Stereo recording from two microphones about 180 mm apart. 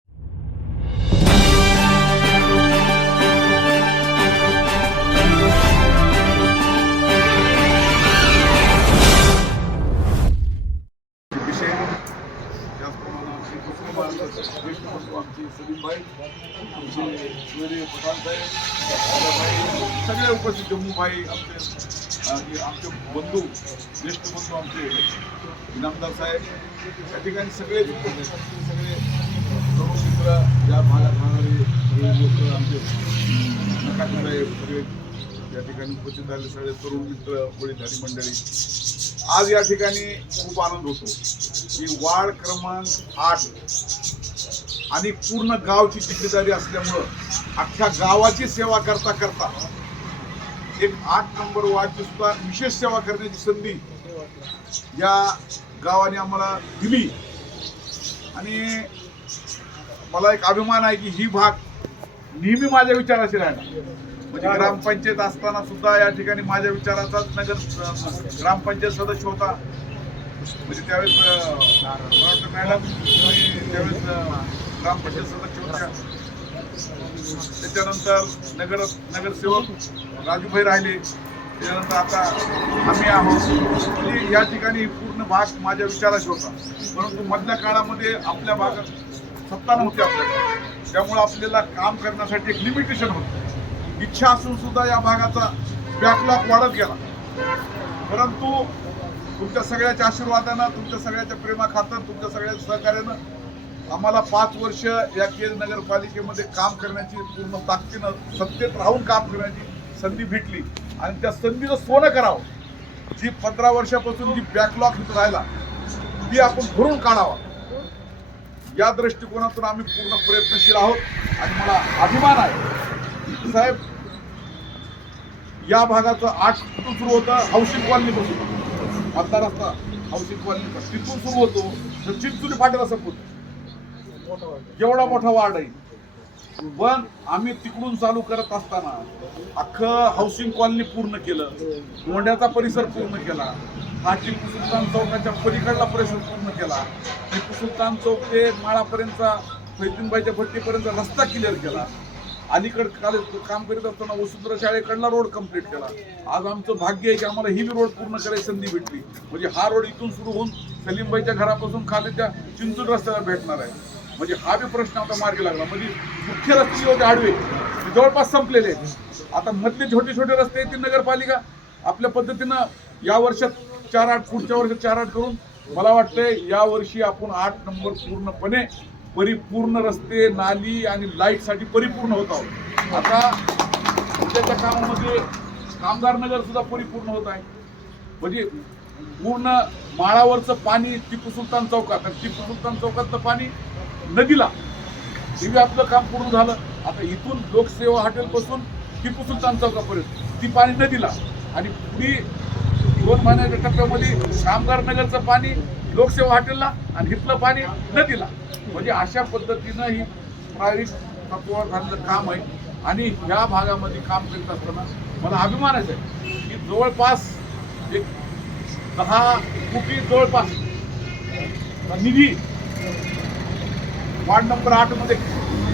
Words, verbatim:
विषय त्याचप्रमाणे आमचे कुटुंब ज्येष्ठ बंधू आमचे सलीमभाई, आमचे सूर्य पठाणसाहेब, सगळे उपस्थित जम्मूभाई, आमचे आमचे बंधू ज्येष्ठ बंधू आमचे इनामदार साहेब, या ठिकाणी सगळे सगळे प्रमुख मित्र ज्या भागात राहणारे सगळे लोक आमचे नकाशे साहेब सगळे या ठिकाणी उपस्थित झाले, सगळे तरुण मित्र वडीलधारी मंडळी. आज या ठिकाणी खूप आनंद होतो की वार्ड क्रमांक आठ आणि पूर्ण गावची जिम्मेदारी असल्यामुळं अख्ख्या गावाची सेवा करता करता एक आठ नंबर वार्डची सुद्धा विशेष सेवा करण्याची संधी या गावाने आम्हाला दिली. आणि मला एक अभिमान आहे की ही भाग नेहमी माझ्या विचाराशी राहिला. म्हणजे ग्रामपंचायत असताना सुद्धा या ठिकाणी माझ्या विचाराचाच नगर ग्रामपंचायत सदस्य होता. म्हणजे त्यावेळेस मॅडम त्यावेळेस ग्रामपंचायत सदस्य होत्या. त्याच्यानंतर नगर नगरसेवक राजूभाई राहिले. त्याच्यानंतर आता आम्ही आहोत. म्हणजे या ठिकाणी पूर्ण भाग माझ्या विचाराशी होता. परंतु मधल्या काळामध्ये आपल्या भागात सत्ता नव्हती आपल्याकडे, त्यामुळं आपल्याला काम करण्यासाठी एक लिमिटेशन होतं. इच्छा असून सुद्धा या भागाचा बॅकलॉग वाढत गेला. परंतु तुमच्या सगळ्याच्या आशीर्वादानं, तुमच्या सगळ्याच्या प्रेमाखातर, तुमच्या सगळ्याच्या सहकार्यानं आम्हाला पाच वर्ष या केज नगरपालिकेमध्ये काम करण्याची पूर्ण ताकदीनं सत्तेत राहून काम करण्याची संधी भेटली. आणि त्या संधीचं सोनं करावं. जी पंधरा वर्षापासून जी बॅकलॉग इथं राहिला ती आपण भरून काढावा, या दृष्टिकोनातून आम्ही पूर्ण प्रयत्नशील आहोत. आणि मला अभिमान आहे साहेब, या भागाचं आठ कुठून सुरू होतं, हाऊसिंग कॉलनीपासून आता रस्ता हाऊसिंग कॉलनीचा तिथून सुरू होतो तर चिंचोली फाट्याला संपवतो. एवढा मोठा वार्ड आहे. पण आम्ही तिकडून चालू करत असताना अख्खं हाऊसिंग कॉलनी पूर्ण केलं, मोंड्याचा परिसर पूर्ण केला, हाजी सुलतान चौकाच्या पलीकडला परिसर पूर्ण केला, टिपू सुलतान चौक ते माळापर्यंतचा फैजूनबाईच्या भट्टीपर्यंतचा रस्ता क्लिअर केला. अलीकडे काम करीत असताना वसुंधरा शाळेकडला रोड कंप्लीट केला. आज आमचं भाग्य आहे की आम्हाला ही रोड पूर्ण करायची संधी भेटली. म्हणजे हा रोड इथून सुरू होऊन सलीमबाईच्या घरापासून खाली त्या चिंचोली रस्त्याला भेटणार आहे. म्हणजे हा बी प्रश्न आता मार्गी लागला. म्हणजे मुख्य रस्ते होते आडवे जवळपास संपलेले आहेत. आता मधले छोटे छोटे रस्ते आहेत, नगरपालिका आपल्या पद्धतीनं या वर्षात चार आठ पुढच्या वर्षात चार आठ करून मला वाटतंय या वर्षी आपण आठ नंबर पूर्णपणे परिपूर्ण रस्ते, नाली आणि लाईटसाठी परिपूर्ण होत आहोत. आता उद्याच्या कामामध्ये कामगार नगर सुद्धा परिपूर्ण होत आहे. म्हणजे पूर्ण माळावरचं पाणी टिपू सुलतान चौकात, टिपू सुलतान चौकातलं पाणी नदीला, हे आपलं काम पूर्ण झालं. आता इथून लोकसेवा हॉटेलपासून टिपू सुलतान चौकापर्यंत ती पाणी नदीला, आणि पुढे दोन महिन्याच्या टप्प्यामध्ये कामगार नगरचं पाणी लोकसेवा हॉटेलला आणि इथलं पाणी नदीला. म्हणजे अशा पद्धतीनं ही प्रायोगिक तत्वावर झालेलं काम आहे. आणि ह्या भागामध्ये काम करीत असताना मला अभिमानच आहे की जवळपास एक दहा कोटी जवळपास निधी वार्ड नंबर आठ मध्ये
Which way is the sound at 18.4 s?
75° left (ahead or behind).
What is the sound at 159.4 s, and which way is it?
A man's voice, 10° right (ahead or behind).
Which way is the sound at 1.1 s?
Centre (ahead or behind).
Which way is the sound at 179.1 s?
10° right (ahead or behind).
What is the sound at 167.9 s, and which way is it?
A man's voice, 10° right (ahead or behind).